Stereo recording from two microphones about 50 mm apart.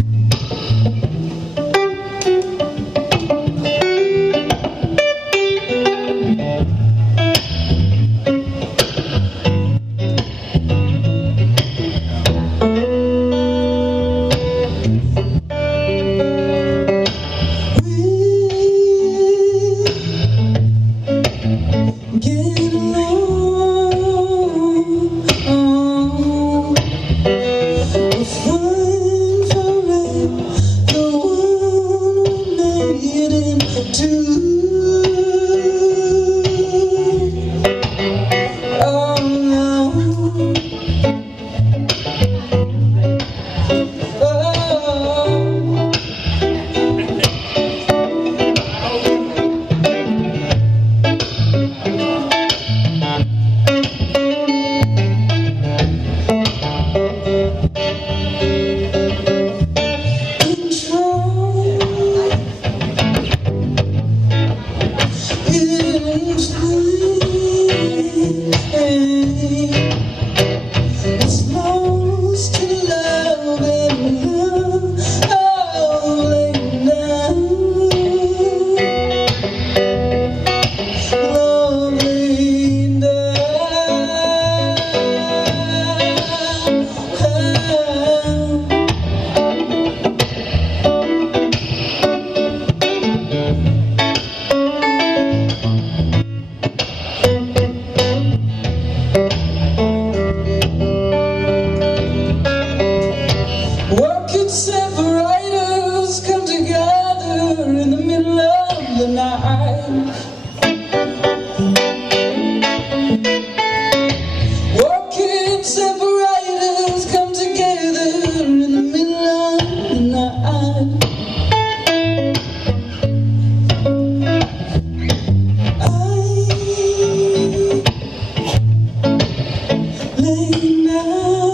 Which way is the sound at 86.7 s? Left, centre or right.
Centre.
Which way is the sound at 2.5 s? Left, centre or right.
Centre.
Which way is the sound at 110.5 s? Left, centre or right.
Centre.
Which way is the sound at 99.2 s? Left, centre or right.
Centre.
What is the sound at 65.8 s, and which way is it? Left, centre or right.
Music, centre.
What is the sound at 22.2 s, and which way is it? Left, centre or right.
Music, centre.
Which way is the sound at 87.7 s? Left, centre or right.
Centre.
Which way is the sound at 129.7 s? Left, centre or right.
Centre.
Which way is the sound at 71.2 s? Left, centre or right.
Centre.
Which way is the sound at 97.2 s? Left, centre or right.
Centre.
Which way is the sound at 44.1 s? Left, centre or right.
Centre.